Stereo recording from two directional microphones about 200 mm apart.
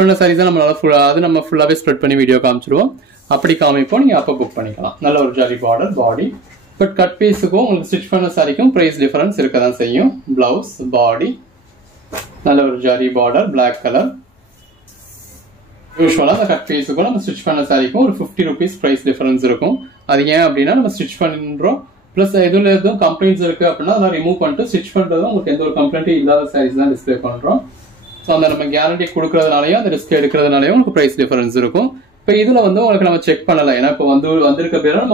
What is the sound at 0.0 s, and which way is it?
Speech, 55° right (ahead or behind).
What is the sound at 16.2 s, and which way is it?
Speech, 45° right (ahead or behind).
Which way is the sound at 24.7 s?
50° right (ahead or behind).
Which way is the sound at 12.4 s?
45° right (ahead or behind).